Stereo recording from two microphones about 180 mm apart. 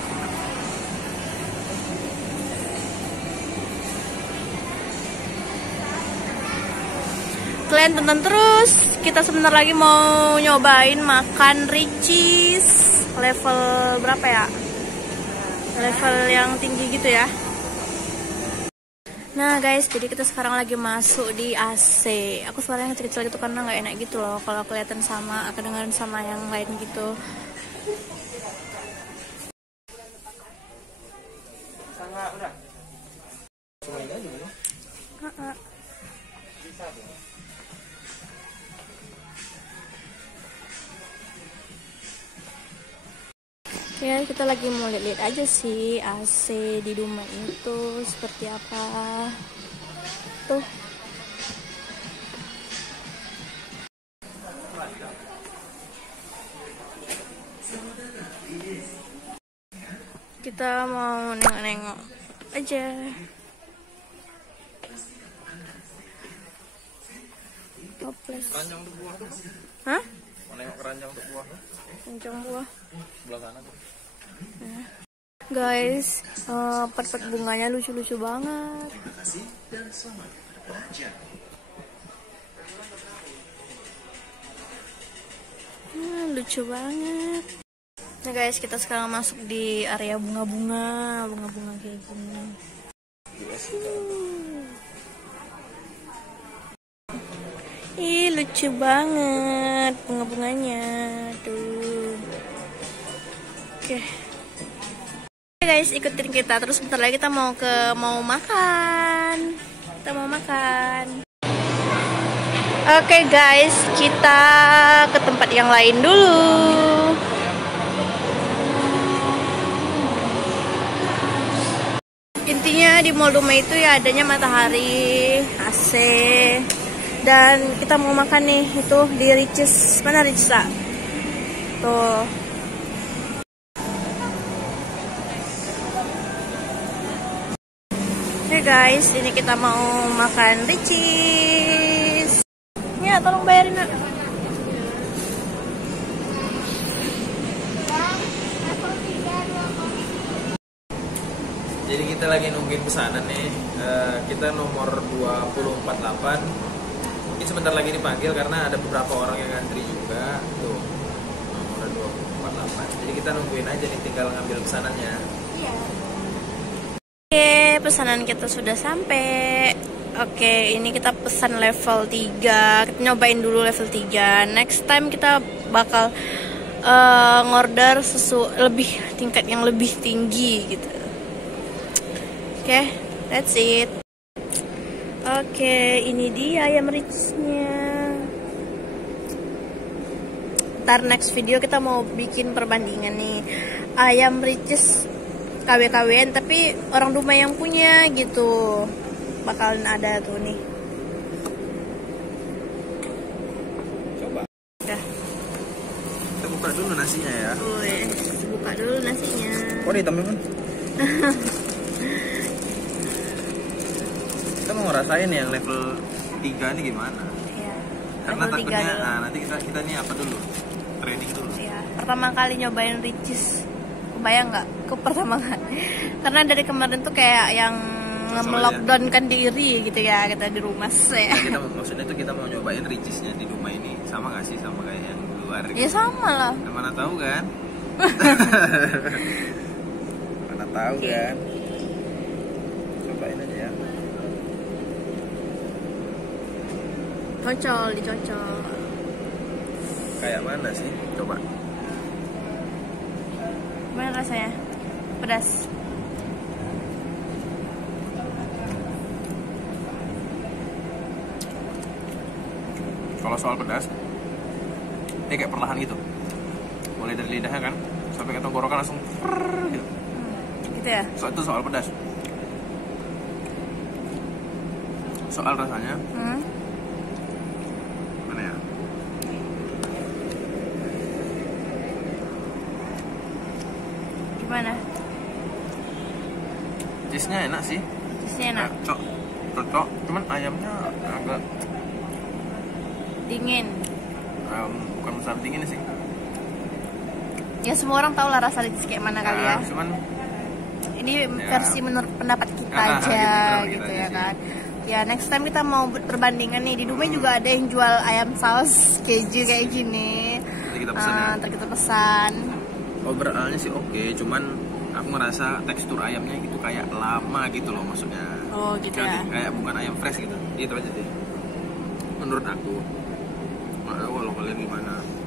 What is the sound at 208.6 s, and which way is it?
Vehicle, 15° left (ahead or behind).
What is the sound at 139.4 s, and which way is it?
Speech, 10° left (ahead or behind).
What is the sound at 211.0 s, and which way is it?
A woman's voice, 10° left (ahead or behind).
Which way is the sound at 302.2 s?
15° left (ahead or behind).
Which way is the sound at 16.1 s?
10° left (ahead or behind).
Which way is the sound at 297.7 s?
5° left (ahead or behind).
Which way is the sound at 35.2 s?
10° left (ahead or behind).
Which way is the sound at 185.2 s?
5° left (ahead or behind).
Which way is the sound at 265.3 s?
Centre (ahead or behind).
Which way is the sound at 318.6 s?
20° left (ahead or behind).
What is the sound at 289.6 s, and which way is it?
Vehicle, 5° right (ahead or behind).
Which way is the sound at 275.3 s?
5° left (ahead or behind).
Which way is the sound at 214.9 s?
10° right (ahead or behind).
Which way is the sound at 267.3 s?
5° left (ahead or behind).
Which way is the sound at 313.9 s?
10° right (ahead or behind).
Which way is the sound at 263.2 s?
Centre (ahead or behind).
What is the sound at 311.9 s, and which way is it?
Speech, 20° left (ahead or behind).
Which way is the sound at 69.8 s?
5° left (ahead or behind).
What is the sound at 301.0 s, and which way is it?
A woman's voice, 10° left (ahead or behind).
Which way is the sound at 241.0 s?
15° left (ahead or behind).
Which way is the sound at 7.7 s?
5° left (ahead or behind).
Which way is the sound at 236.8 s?
5° left (ahead or behind).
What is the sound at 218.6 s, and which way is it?
A woman's voice, 10° left (ahead or behind).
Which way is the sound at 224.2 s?
15° left (ahead or behind).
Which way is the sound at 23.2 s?
Centre (ahead or behind).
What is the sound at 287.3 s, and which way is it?
A woman's voice, centre (ahead or behind).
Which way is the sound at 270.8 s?
15° left (ahead or behind).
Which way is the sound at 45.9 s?
35° left (ahead or behind).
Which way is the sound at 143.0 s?
5° left (ahead or behind).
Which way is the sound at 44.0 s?
25° left (ahead or behind).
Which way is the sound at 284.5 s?
5° left (ahead or behind).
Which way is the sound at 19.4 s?
5° left (ahead or behind).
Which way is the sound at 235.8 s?
20° left (ahead or behind).